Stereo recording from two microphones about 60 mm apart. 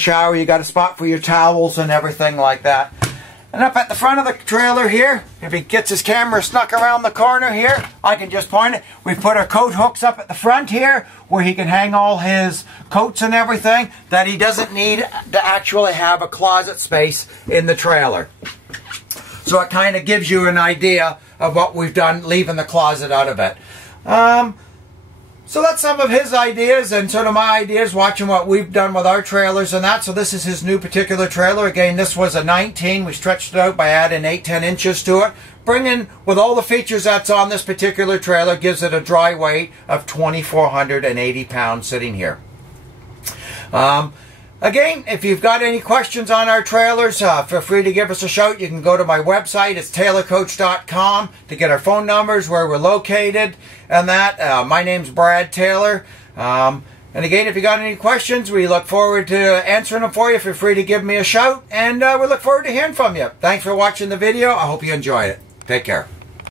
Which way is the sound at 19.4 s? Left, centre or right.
Left.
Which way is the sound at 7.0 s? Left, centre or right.
Left.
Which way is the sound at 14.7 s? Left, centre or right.
Left.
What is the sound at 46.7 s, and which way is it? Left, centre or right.
Speech, centre.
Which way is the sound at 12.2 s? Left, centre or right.
Centre.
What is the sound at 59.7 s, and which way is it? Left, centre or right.
A man's voice, left.